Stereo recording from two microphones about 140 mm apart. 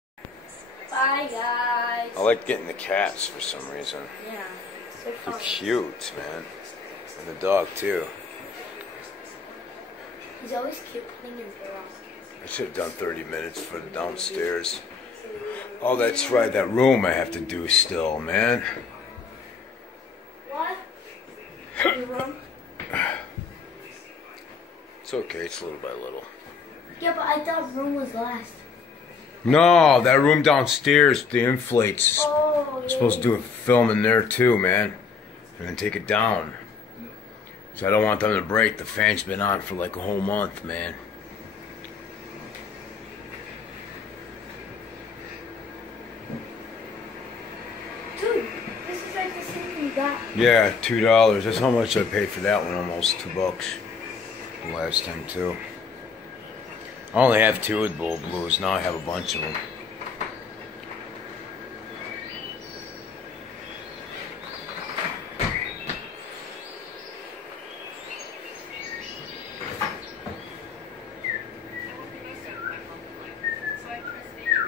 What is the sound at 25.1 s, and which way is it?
Speech, 5° left (ahead or behind).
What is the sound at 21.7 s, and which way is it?
Hiccup, 15° left (ahead or behind).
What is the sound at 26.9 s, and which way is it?
A woman's voice, 20° left (ahead or behind).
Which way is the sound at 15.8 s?
10° left (ahead or behind).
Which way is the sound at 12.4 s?
10° left (ahead or behind).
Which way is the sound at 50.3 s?
Centre (ahead or behind).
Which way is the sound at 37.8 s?
15° left (ahead or behind).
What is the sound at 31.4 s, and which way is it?
Speech, 15° left (ahead or behind).